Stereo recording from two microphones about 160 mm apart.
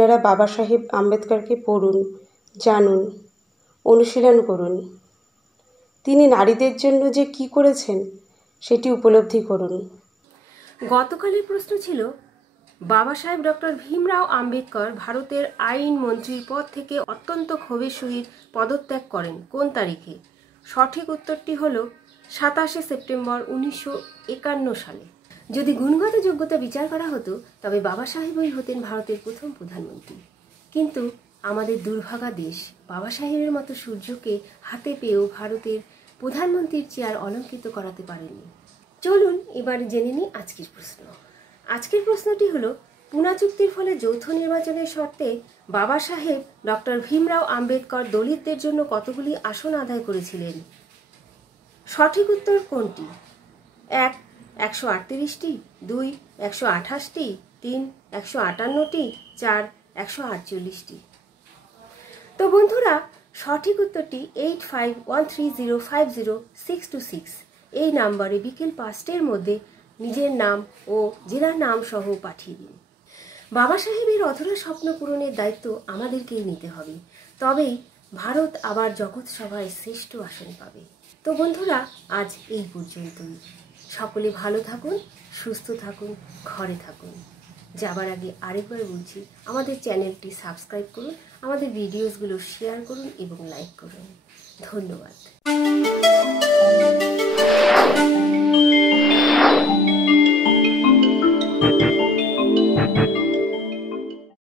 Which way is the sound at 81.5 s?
20° left (ahead or behind).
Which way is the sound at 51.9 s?
20° left (ahead or behind).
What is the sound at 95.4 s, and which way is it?
Music, centre (ahead or behind).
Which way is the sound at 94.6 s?
20° left (ahead or behind).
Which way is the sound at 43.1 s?
20° left (ahead or behind).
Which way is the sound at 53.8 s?
20° left (ahead or behind).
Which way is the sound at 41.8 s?
20° left (ahead or behind).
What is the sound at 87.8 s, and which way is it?
Speech, 20° left (ahead or behind).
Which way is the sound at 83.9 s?
20° left (ahead or behind).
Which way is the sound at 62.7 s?
20° left (ahead or behind).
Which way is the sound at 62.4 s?
20° left (ahead or behind).